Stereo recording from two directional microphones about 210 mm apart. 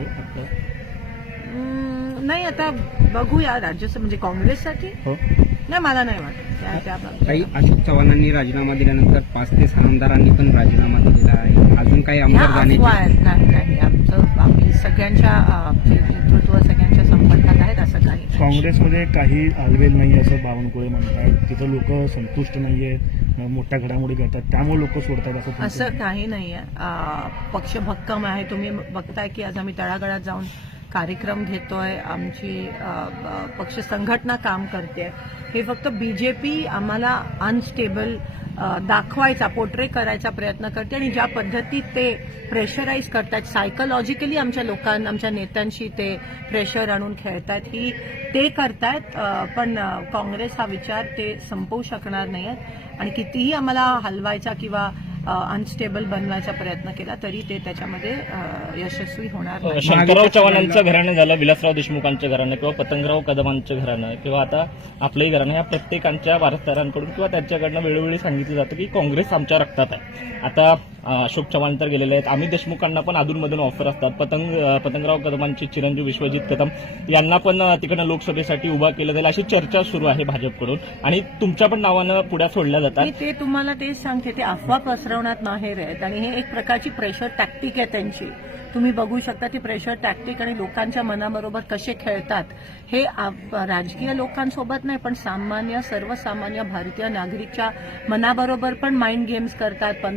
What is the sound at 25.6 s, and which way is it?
A woman's voice, centre (ahead or behind).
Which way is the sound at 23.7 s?
40° right (ahead or behind).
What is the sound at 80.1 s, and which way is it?
Speech, 30° left (ahead or behind).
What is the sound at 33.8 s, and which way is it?
Speech, 5° right (ahead or behind).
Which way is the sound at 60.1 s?
30° left (ahead or behind).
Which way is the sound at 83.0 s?
10° right (ahead or behind).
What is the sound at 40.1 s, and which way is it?
Speech, 5° right (ahead or behind).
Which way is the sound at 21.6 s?
40° right (ahead or behind).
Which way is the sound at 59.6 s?
30° left (ahead or behind).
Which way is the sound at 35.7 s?
5° right (ahead or behind).